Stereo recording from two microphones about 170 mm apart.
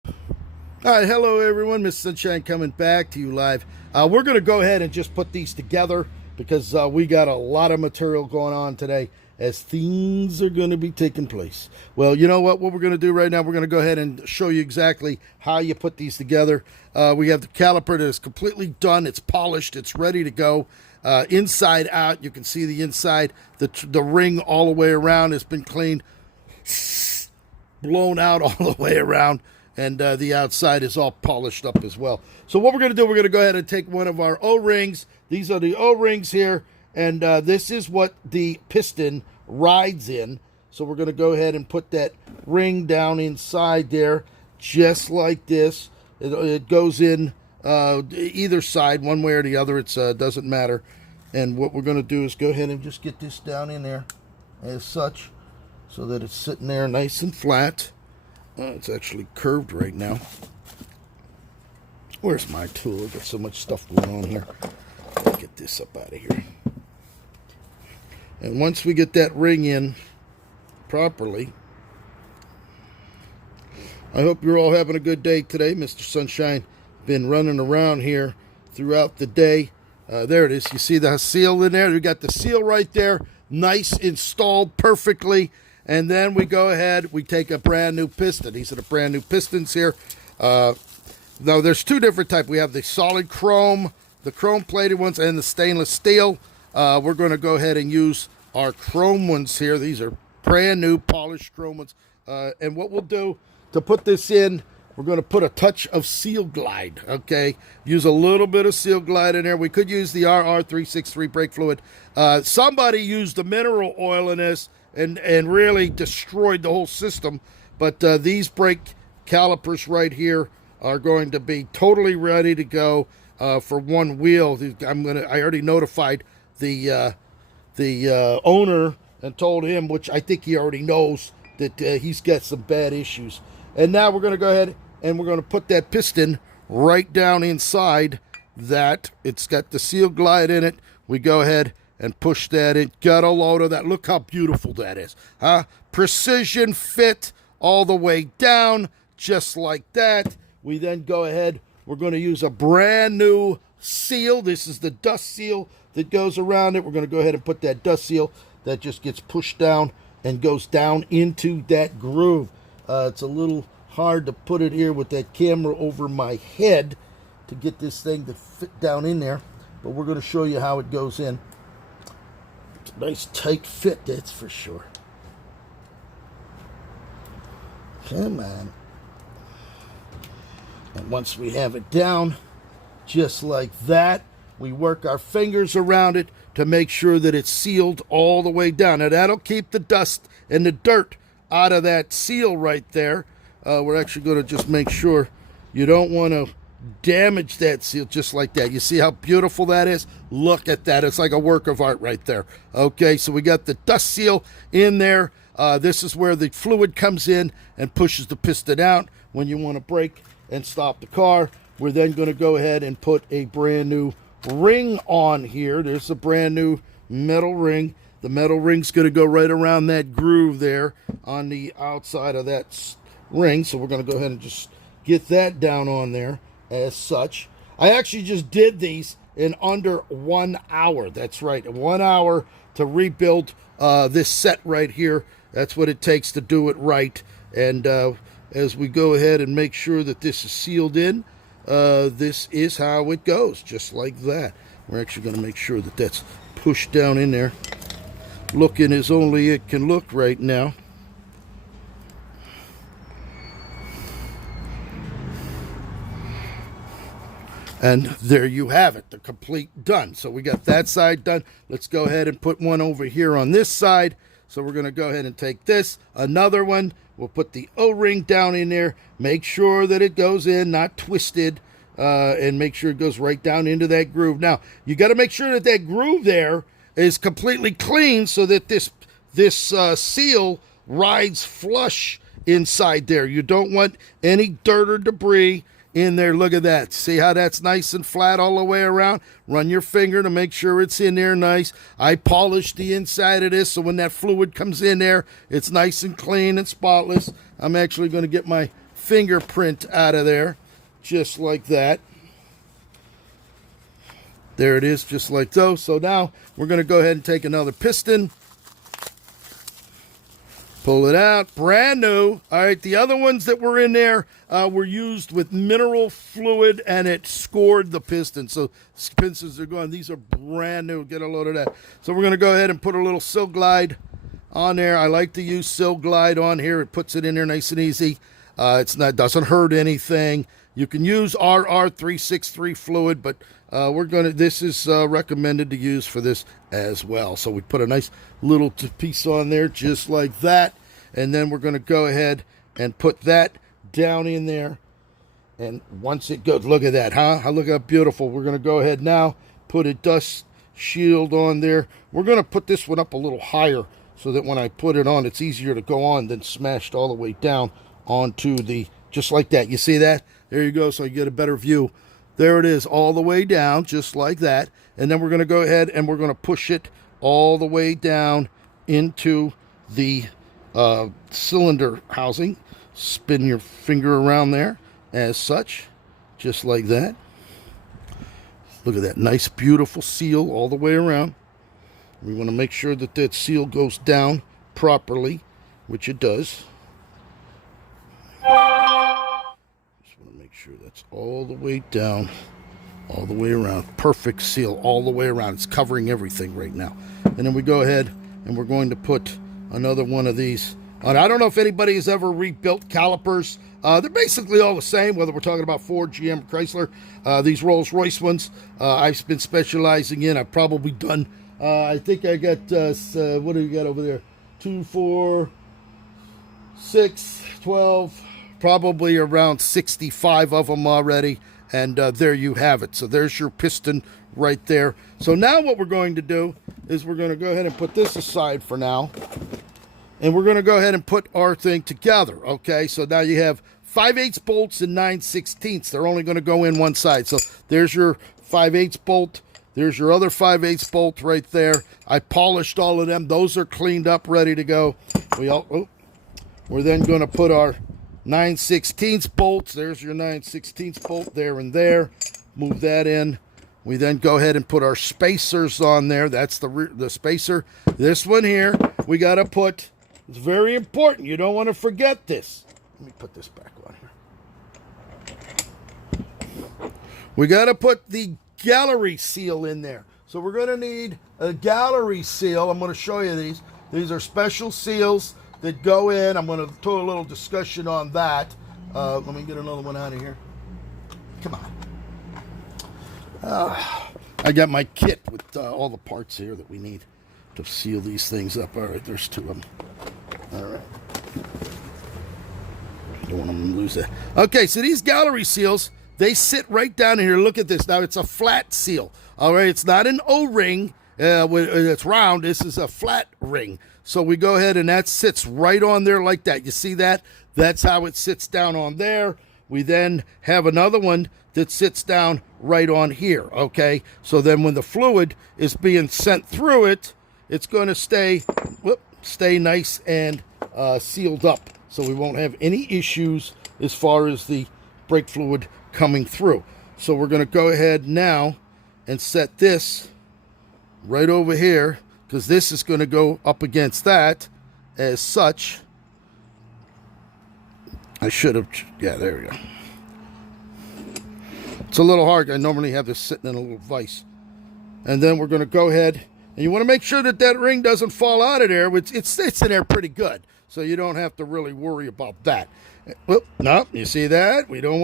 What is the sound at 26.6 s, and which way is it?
Snort, 60° right (ahead or behind).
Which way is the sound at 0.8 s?
60° right (ahead or behind).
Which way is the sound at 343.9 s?
50° right (ahead or behind).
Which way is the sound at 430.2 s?
45° right (ahead or behind).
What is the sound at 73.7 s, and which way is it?
Speech, 65° right (ahead or behind).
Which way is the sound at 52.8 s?
15° right (ahead or behind).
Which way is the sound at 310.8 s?
65° right (ahead or behind).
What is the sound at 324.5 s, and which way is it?
Speech, 70° right (ahead or behind).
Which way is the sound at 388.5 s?
70° right (ahead or behind).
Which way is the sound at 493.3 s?
55° right (ahead or behind).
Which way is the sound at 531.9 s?
60° right (ahead or behind).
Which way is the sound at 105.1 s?
35° right (ahead or behind).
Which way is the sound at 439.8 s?
55° right (ahead or behind).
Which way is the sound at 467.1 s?
70° right (ahead or behind).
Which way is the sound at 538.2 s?
65° right (ahead or behind).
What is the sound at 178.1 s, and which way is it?
Speech, 40° right (ahead or behind).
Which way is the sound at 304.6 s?
65° right (ahead or behind).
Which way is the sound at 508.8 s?
50° right (ahead or behind).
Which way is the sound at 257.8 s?
65° right (ahead or behind).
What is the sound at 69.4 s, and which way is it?
Speech, 60° right (ahead or behind).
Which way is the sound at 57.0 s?
55° right (ahead or behind).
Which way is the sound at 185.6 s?
55° right (ahead or behind).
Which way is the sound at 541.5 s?
65° right (ahead or behind).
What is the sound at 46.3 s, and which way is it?
Speech, 30° right (ahead or behind).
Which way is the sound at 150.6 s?
40° right (ahead or behind).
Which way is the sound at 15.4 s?
40° right (ahead or behind).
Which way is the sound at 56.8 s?
30° right (ahead or behind).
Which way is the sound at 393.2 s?
55° right (ahead or behind).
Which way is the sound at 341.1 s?
65° right (ahead or behind).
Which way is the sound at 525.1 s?
50° right (ahead or behind).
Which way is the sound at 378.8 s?
65° right (ahead or behind).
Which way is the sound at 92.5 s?
70° right (ahead or behind).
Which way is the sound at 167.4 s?
25° right (ahead or behind).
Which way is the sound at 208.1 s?
65° right (ahead or behind).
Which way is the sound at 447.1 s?
55° right (ahead or behind).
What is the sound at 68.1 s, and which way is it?
Speech, 65° right (ahead or behind).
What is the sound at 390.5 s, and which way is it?
Speech, 55° right (ahead or behind).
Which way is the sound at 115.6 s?
65° right (ahead or behind).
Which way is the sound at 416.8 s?
65° right (ahead or behind).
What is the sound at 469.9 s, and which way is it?
A man's voice, centre (ahead or behind).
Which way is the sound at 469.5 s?
25° right (ahead or behind).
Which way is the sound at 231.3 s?
55° right (ahead or behind).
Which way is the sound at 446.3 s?
50° right (ahead or behind).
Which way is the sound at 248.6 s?
60° right (ahead or behind).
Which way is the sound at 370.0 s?
55° right (ahead or behind).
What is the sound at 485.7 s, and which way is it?
Speech, 65° right (ahead or behind).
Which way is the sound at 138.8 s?
65° right (ahead or behind).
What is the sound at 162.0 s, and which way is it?
Speech, 35° right (ahead or behind).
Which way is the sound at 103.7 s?
20° right (ahead or behind).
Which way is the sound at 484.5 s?
55° right (ahead or behind).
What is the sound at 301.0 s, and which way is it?
Speech, 55° right (ahead or behind).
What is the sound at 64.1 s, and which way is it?
Speech, 50° right (ahead or behind).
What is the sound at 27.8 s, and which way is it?
A man's voice, 60° right (ahead or behind).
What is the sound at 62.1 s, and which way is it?
Speech, 55° right (ahead or behind).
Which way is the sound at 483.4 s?
15° right (ahead or behind).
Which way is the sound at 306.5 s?
65° right (ahead or behind).